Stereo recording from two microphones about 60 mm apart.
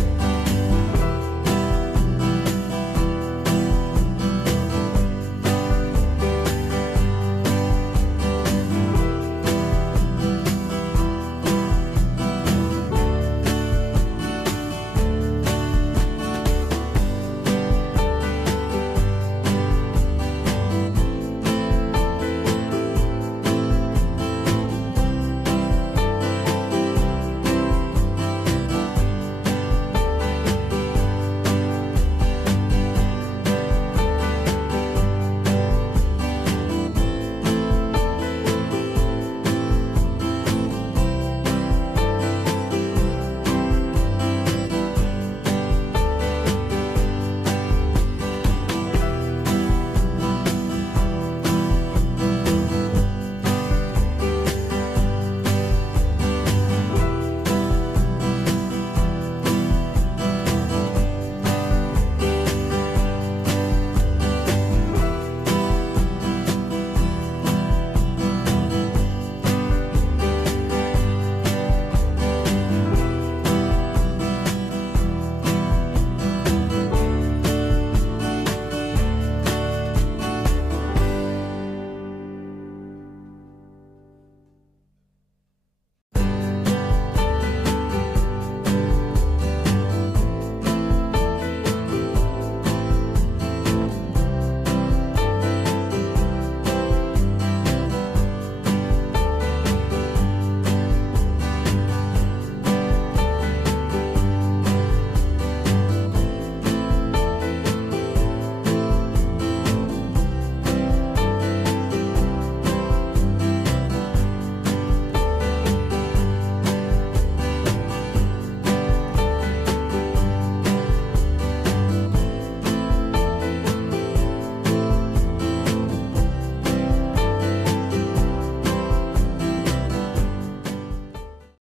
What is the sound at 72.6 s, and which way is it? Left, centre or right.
Music, centre.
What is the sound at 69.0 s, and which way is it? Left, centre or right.
Music, centre.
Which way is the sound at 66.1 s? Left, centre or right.
Right.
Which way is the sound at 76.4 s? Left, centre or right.
Centre.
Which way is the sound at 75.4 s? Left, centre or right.
Centre.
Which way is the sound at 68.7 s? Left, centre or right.
Right.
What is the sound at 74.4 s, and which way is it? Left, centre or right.
Music, centre.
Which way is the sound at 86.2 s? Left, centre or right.
Centre.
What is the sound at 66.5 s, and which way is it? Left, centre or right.
Music, centre.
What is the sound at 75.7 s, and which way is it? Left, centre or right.
Music, right.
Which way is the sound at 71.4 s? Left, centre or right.
Centre.